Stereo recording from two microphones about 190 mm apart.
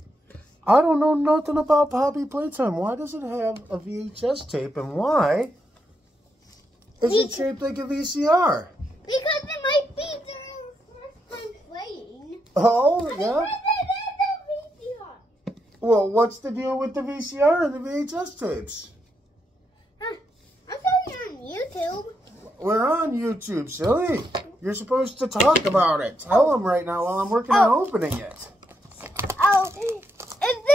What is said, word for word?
I don't know nothing about Poppy Playtime. Why does it have a V H S tape, and why is it shaped like a V C R? Because it might be their first time playing. Oh, yeah? V C R. Well, what's the deal with the V C R and the V H S tapes? Huh. I'm talking on YouTube. We're on YouTube, silly. You're supposed to talk about it. Tell them right now while I'm working oh. on opening it. Oh.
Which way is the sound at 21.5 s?
15° left (ahead or behind).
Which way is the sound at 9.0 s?
25° left (ahead or behind).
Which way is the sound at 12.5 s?
5° right (ahead or behind).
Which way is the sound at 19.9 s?
20° left (ahead or behind).